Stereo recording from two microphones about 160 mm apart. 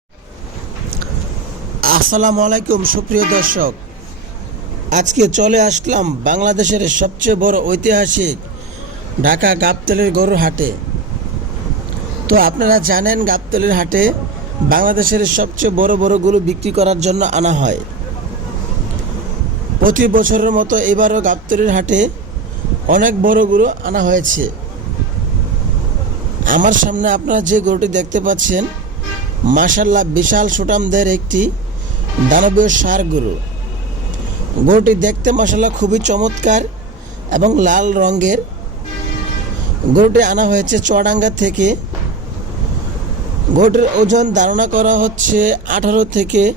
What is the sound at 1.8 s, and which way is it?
A man's voice, 65° right (ahead or behind).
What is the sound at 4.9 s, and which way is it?
A man's voice, 50° right (ahead or behind).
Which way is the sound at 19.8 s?
60° right (ahead or behind).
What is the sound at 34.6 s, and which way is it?
Speech, 55° right (ahead or behind).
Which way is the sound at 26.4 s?
55° right (ahead or behind).